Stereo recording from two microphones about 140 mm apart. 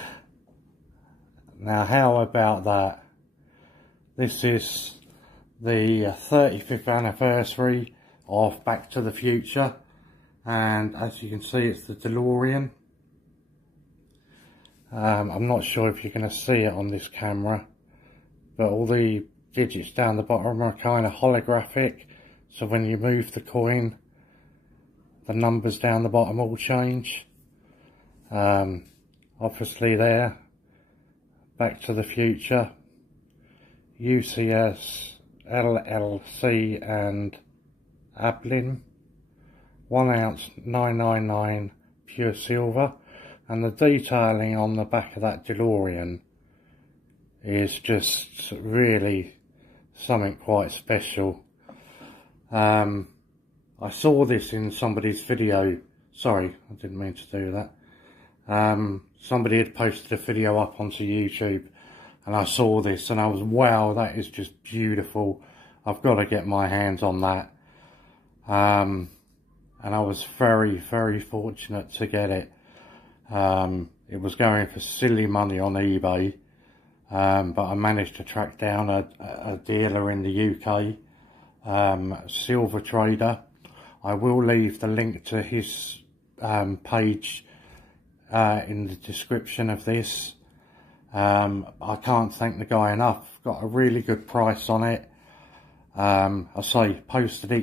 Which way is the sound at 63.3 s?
15° left (ahead or behind).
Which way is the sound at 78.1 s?
15° left (ahead or behind).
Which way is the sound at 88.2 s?
15° left (ahead or behind).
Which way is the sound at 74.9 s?
10° left (ahead or behind).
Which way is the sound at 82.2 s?
10° left (ahead or behind).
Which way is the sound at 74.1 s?
30° left (ahead or behind).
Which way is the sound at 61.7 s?
15° left (ahead or behind).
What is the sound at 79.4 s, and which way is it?
Speech, 25° left (ahead or behind).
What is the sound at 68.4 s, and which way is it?
Speech, 15° left (ahead or behind).